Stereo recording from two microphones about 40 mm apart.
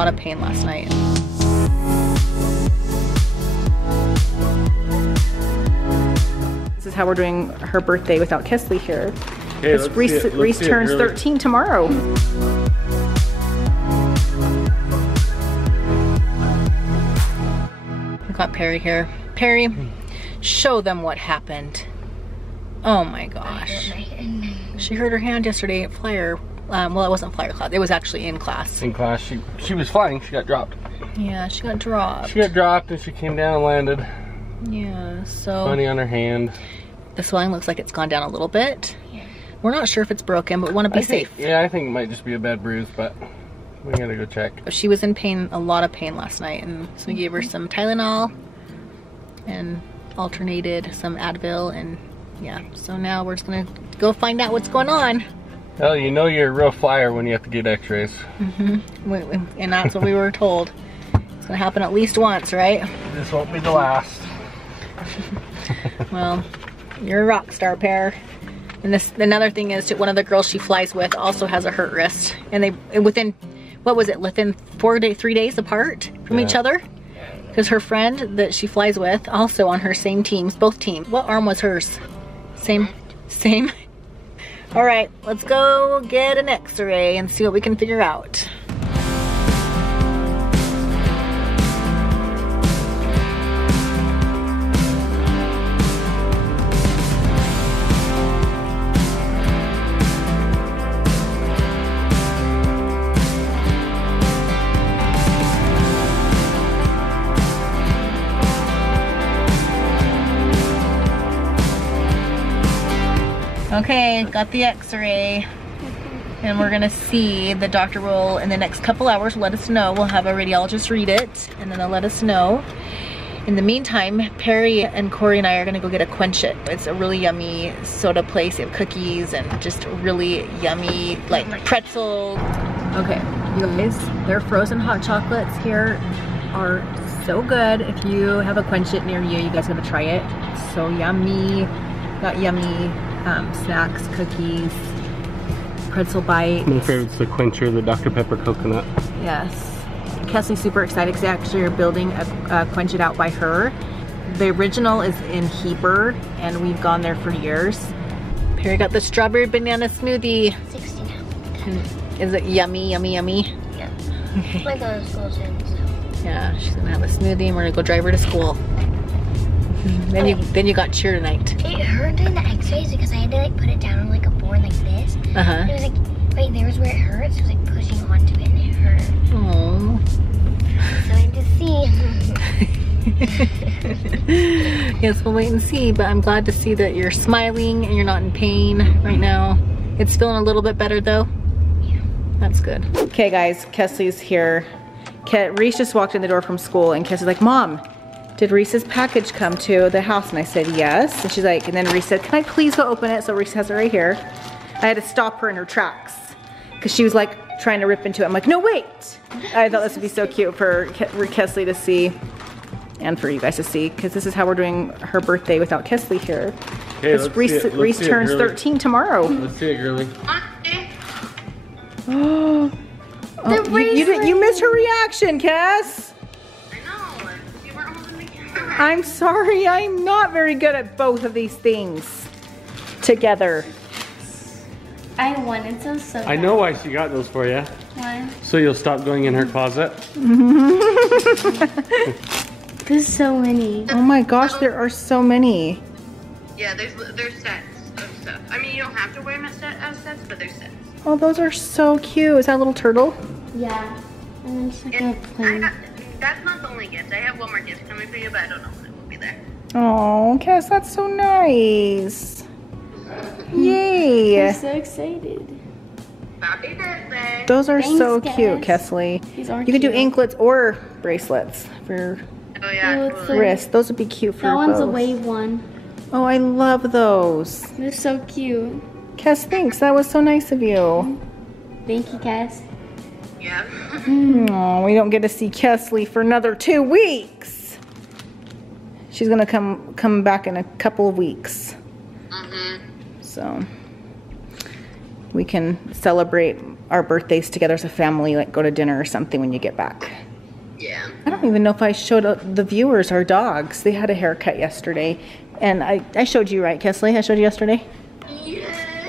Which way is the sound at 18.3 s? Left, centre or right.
Right.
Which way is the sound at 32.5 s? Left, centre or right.
Left.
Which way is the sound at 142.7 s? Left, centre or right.
Centre.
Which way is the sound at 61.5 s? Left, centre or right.
Right.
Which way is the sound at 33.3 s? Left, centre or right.
Centre.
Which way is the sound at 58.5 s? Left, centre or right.
Right.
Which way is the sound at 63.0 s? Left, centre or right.
Centre.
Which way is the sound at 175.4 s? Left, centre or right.
Right.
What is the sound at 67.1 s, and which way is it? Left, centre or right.
Speech, right.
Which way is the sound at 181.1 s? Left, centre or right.
Centre.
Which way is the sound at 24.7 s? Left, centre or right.
Right.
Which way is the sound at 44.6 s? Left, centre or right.
Right.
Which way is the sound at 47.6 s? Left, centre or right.
Right.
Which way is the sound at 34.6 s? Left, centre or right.
Right.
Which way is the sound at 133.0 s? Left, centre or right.
Centre.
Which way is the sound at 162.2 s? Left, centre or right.
Right.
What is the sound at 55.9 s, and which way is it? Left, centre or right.
Speech, centre.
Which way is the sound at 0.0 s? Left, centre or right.
Right.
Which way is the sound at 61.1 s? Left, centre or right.
Centre.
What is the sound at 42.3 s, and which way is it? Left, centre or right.
Speech, left.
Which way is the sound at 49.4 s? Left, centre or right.
Right.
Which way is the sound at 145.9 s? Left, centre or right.
Centre.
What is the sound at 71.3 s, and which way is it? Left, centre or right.
Speech, right.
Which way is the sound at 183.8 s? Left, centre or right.
Centre.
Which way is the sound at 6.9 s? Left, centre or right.
Centre.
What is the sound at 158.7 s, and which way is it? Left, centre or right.
Speech, right.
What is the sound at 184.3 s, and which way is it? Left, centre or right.
Speech, right.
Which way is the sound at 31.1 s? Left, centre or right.
Right.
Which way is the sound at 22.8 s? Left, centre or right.
Right.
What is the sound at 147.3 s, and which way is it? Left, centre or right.
Speech, right.